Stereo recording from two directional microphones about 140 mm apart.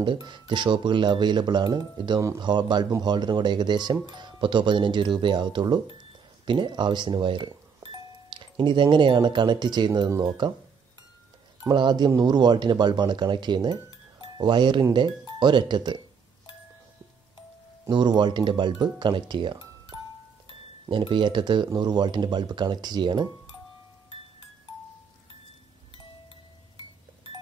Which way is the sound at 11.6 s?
30° right (ahead or behind).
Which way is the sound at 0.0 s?
35° right (ahead or behind).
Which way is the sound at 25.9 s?
35° left (ahead or behind).